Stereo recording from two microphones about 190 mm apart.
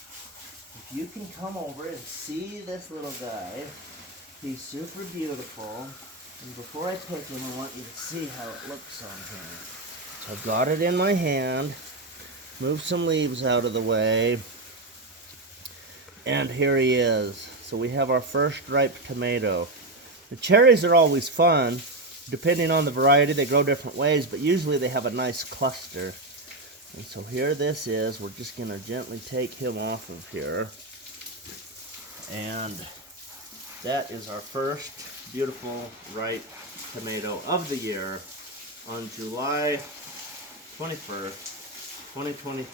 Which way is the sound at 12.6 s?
70° right (ahead or behind).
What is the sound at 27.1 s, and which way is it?
Speech, 60° right (ahead or behind).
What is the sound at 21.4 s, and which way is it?
Speech, 60° right (ahead or behind).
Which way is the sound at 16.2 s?
65° right (ahead or behind).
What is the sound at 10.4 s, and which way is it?
Speech, 50° right (ahead or behind).